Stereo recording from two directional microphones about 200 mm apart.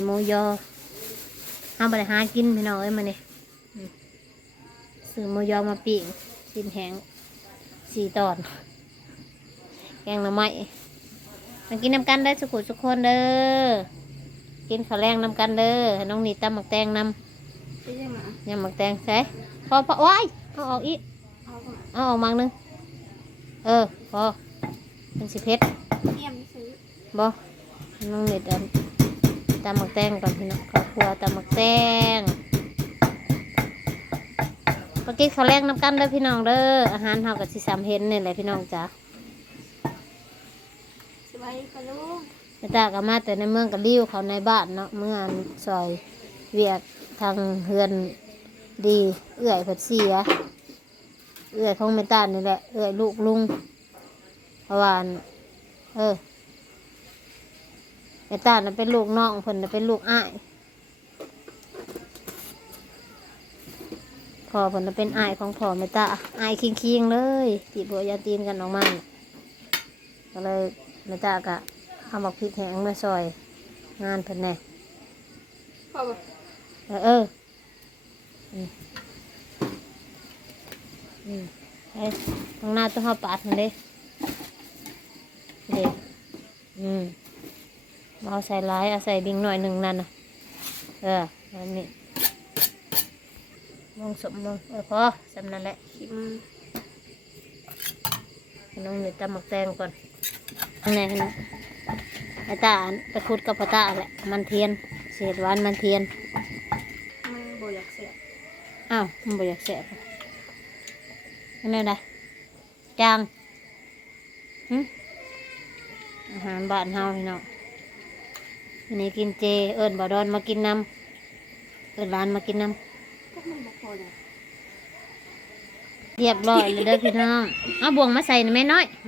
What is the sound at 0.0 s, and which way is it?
Speech, centre (ahead or behind).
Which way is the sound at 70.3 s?
15° right (ahead or behind).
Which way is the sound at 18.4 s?
5° right (ahead or behind).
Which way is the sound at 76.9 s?
10° right (ahead or behind).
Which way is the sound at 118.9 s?
5° right (ahead or behind).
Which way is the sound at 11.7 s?
5° right (ahead or behind).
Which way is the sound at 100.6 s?
5° right (ahead or behind).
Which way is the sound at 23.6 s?
5° right (ahead or behind).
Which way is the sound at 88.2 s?
5° right (ahead or behind).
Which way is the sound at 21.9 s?
10° right (ahead or behind).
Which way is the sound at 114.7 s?
5° right (ahead or behind).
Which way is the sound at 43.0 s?
10° right (ahead or behind).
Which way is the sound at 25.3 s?
10° right (ahead or behind).